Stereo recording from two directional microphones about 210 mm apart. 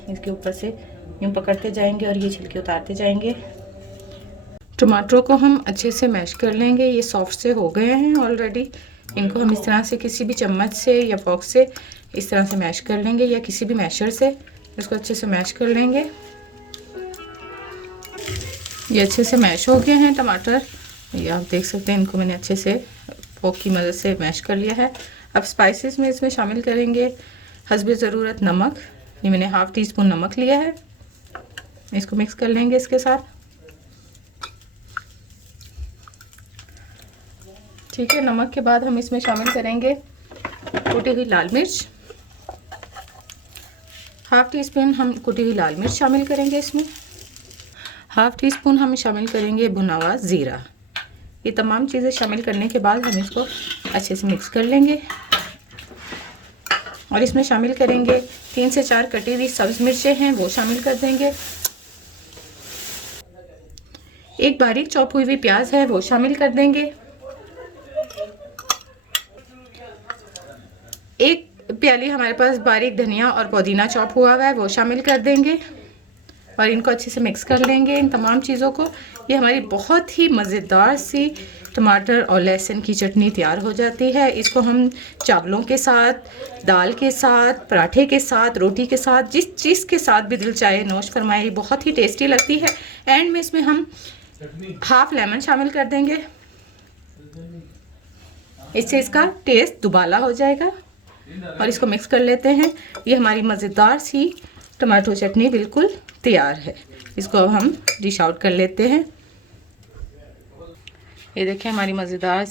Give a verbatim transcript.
इसके ऊपर से यूँ पकड़ते जाएंगे और ये छिलके उतारते जाएंगे। टमाटरों को हम अच्छे से मैश कर लेंगे। ये सॉफ्ट से हो गए हैं ऑलरेडी। इनको हम इस तरह से किसी भी चम्मच से या फॉक से इस तरह से मैश कर लेंगे या किसी भी मैशर से इसको अच्छे से मैश कर लेंगे। ये अच्छे से मैश हो गए हैं टमाटर। ये आप देख सकते हैं, इनको मैंने अच्छे से फॉक की मदद से मैश कर लिया है। अब स्पाइसेस में इसमें शामिल करेंगे हस्बे ज़रूरत नमक। ये मैंने हाफ़ टी स्पून नमक लिया है, इसको मिक्स कर लेंगे इसके साथ। ठीक है, नमक के बाद हम इसमें शामिल करेंगे कुटी हुई लाल मिर्च। हाफ़ टी स्पून हम कुटी हुई लाल मिर्च शामिल करेंगे इसमें। हाफ़ टी स्पून हम शामिल करेंगे भुना हुआ ज़ीरा। ये तमाम चीज़ें शामिल करने के बाद हम इसको अच्छे से मिक्स कर लेंगे और इसमें शामिल करेंगे तीन से चार कटी हुई सब्ज़ मिर्चें हैं, वो शामिल कर देंगे। एक बारीक चॉप हुई हुई प्याज है, वो शामिल कर देंगे। एक प्याली हमारे पास बारीक धनिया और पुदीना चॉप हुआ हुआ है, वो शामिल कर देंगे और इनको अच्छे से मिक्स कर लेंगे इन तमाम चीज़ों को। ये हमारी बहुत ही मज़ेदार सी टमाटर और लहसुन की चटनी तैयार हो जाती है। इसको हम चावलों के साथ, दाल के साथ, पराठे के साथ, रोटी के साथ, जिस चीज़ के साथ भी दिल चाहे नोश फरमाए, बहुत ही टेस्टी लगती है। एंड में इसमें हम हाफ़ लेमन शामिल कर देंगे, इससे इसका टेस्ट दुबाला हो जाएगा। और इसको मिक्स कर लेते हैं। ये हमारी मज़ेदार सी टमाटो चटनी बिल्कुल तैयार है। इसको अब हम डिश आउट कर लेते हैं। ये देखें हमारी मज़ेदार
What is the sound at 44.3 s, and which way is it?
A woman's voice, 50° right (ahead or behind).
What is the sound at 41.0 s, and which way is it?
A woman's voice, 50° right (ahead or behind).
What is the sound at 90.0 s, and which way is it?
Speech, 50° right (ahead or behind).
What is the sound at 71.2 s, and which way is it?
Speech, 50° right (ahead or behind).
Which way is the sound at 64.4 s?
50° right (ahead or behind).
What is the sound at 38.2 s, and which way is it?
A woman's voice, 50° right (ahead or behind).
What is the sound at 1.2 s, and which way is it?
A woman's voice, 40° right (ahead or behind).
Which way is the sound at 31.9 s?
50° right (ahead or behind).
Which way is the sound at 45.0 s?
50° right (ahead or behind).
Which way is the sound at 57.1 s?
50° right (ahead or behind).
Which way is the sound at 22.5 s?
50° right (ahead or behind).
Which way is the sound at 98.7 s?
45° right (ahead or behind).